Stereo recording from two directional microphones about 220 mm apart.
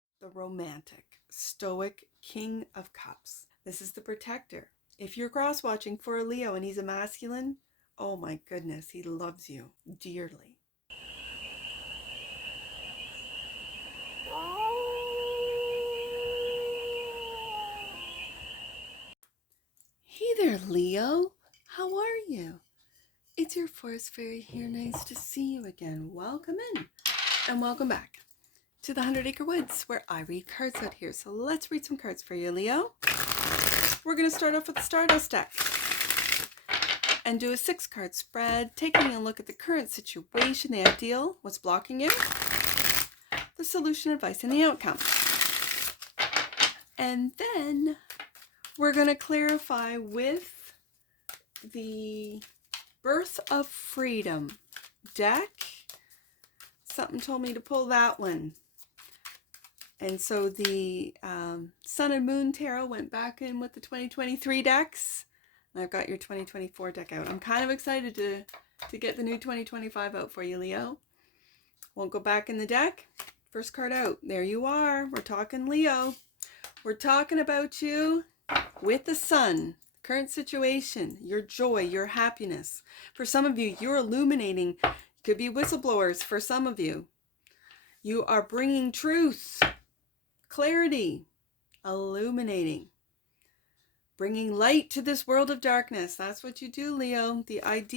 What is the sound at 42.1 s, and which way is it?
Shuffling cards, 10° left (ahead or behind).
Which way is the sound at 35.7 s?
10° left (ahead or behind).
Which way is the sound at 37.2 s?
30° left (ahead or behind).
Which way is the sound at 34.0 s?
30° left (ahead or behind).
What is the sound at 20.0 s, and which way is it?
Speech, 30° left (ahead or behind).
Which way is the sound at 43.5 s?
30° left (ahead or behind).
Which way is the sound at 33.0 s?
10° left (ahead or behind).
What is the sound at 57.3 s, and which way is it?
Speech, 40° left (ahead or behind).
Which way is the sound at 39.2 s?
30° left (ahead or behind).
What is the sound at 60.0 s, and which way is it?
Speech, 35° left (ahead or behind).